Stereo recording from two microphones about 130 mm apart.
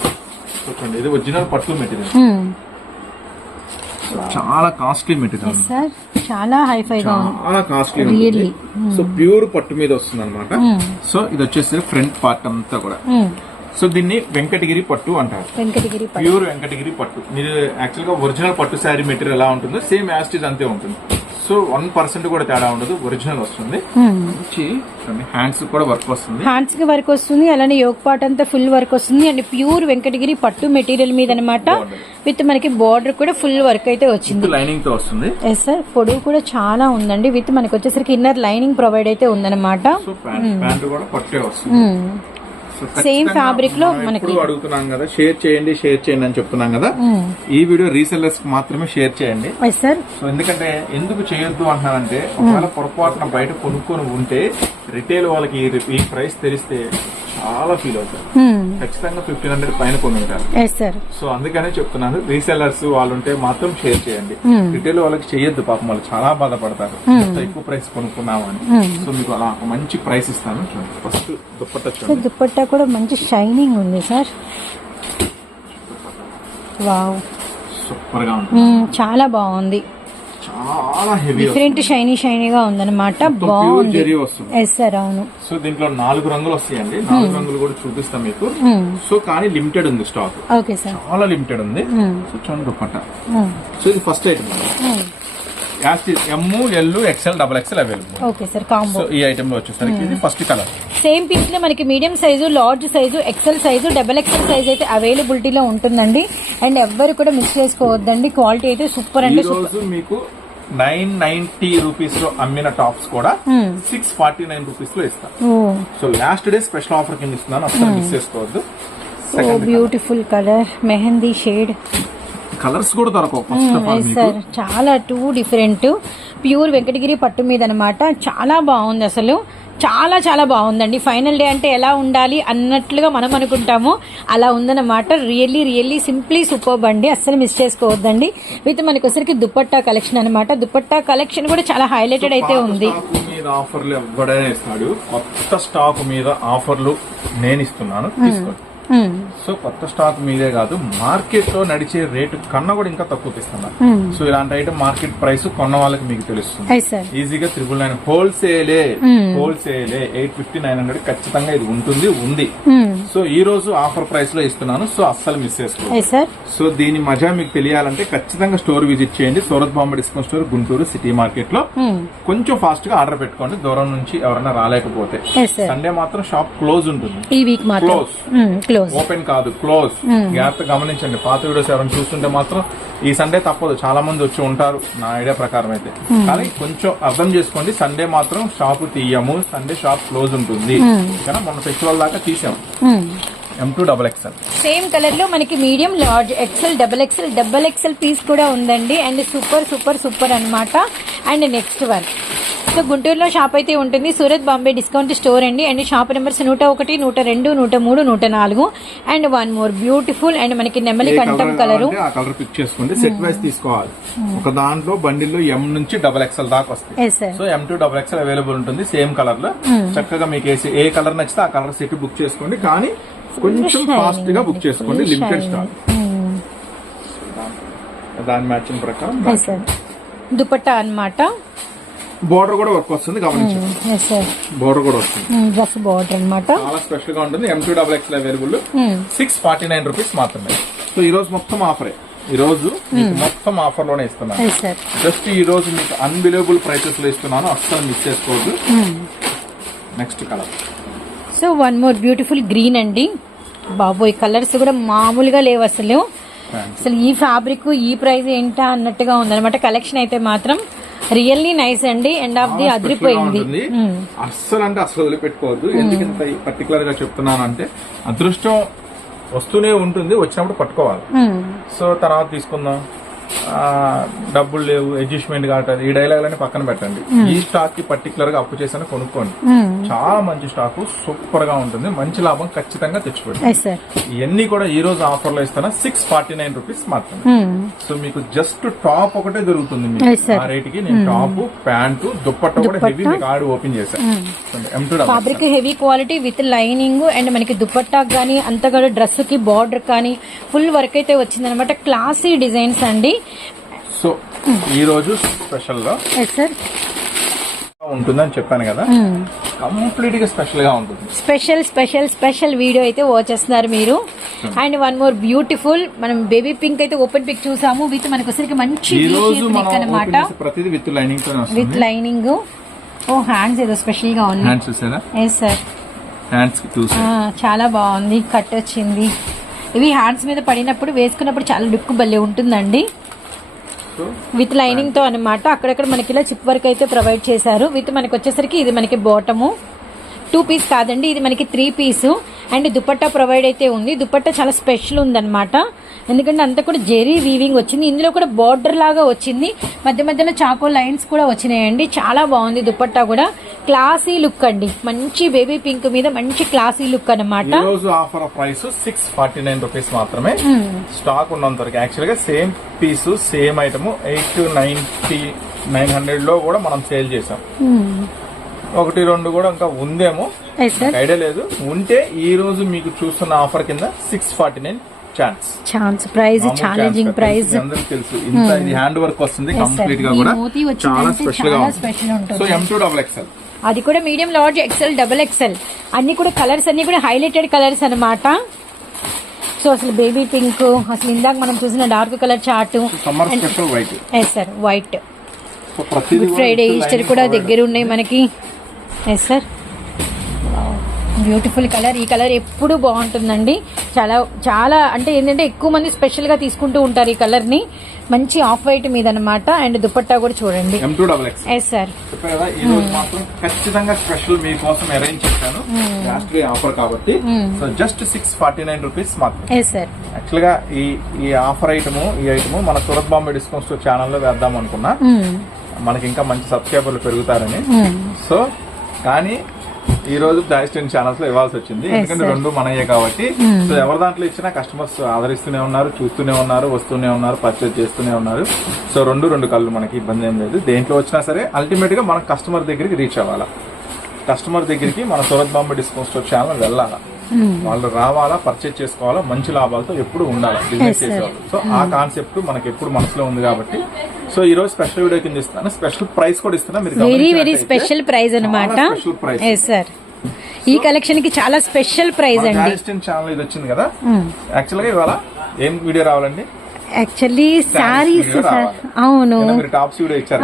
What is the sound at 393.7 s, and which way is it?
A woman's voice, centre (ahead or behind).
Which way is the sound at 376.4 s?
Centre (ahead or behind).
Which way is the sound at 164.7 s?
Centre (ahead or behind).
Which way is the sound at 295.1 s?
25° right (ahead or behind).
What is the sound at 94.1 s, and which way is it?
Speech, 35° right (ahead or behind).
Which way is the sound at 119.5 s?
Centre (ahead or behind).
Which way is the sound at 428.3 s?
10° right (ahead or behind).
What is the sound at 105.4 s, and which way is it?
Speech, 25° right (ahead or behind).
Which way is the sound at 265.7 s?
15° right (ahead or behind).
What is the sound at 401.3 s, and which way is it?
Speech, centre (ahead or behind).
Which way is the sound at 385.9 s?
20° right (ahead or behind).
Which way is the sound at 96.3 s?
Centre (ahead or behind).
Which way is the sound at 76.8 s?
Centre (ahead or behind).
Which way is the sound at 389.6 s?
15° right (ahead or behind).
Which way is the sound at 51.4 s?
Centre (ahead or behind).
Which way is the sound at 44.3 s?
10° left (ahead or behind).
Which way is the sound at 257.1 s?
10° right (ahead or behind).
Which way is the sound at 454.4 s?
Centre (ahead or behind).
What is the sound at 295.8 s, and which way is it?
A woman's voice, centre (ahead or behind).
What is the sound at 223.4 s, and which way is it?
Speech, 15° right (ahead or behind).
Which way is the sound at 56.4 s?
Centre (ahead or behind).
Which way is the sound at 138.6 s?
35° right (ahead or behind).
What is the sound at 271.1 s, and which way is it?
A woman's voice, 5° left (ahead or behind).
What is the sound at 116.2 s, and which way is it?
Speech, centre (ahead or behind).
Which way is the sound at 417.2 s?
Centre (ahead or behind).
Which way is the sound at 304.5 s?
10° left (ahead or behind).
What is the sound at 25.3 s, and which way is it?
A woman's voice, 10° right (ahead or behind).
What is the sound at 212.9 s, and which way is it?
A man's voice, 20° right (ahead or behind).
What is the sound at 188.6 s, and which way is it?
A woman's voice, centre (ahead or behind).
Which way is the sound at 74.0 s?
5° right (ahead or behind).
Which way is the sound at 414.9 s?
Centre (ahead or behind).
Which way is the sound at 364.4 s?
10° right (ahead or behind).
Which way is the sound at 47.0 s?
Centre (ahead or behind).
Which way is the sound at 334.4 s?
Centre (ahead or behind).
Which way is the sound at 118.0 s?
Centre (ahead or behind).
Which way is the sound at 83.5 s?
15° right (ahead or behind).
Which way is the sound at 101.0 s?
10° right (ahead or behind).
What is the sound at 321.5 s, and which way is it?
A woman's voice, centre (ahead or behind).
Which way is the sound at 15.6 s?
5° right (ahead or behind).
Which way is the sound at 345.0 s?
15° right (ahead or behind).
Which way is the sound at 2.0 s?
Centre (ahead or behind).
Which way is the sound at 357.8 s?
25° right (ahead or behind).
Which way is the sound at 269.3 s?
15° right (ahead or behind).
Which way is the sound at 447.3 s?
Centre (ahead or behind).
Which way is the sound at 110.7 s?
5° right (ahead or behind).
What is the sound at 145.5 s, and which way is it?
Speech, centre (ahead or behind).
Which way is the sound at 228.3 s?
Centre (ahead or behind).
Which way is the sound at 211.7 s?
Centre (ahead or behind).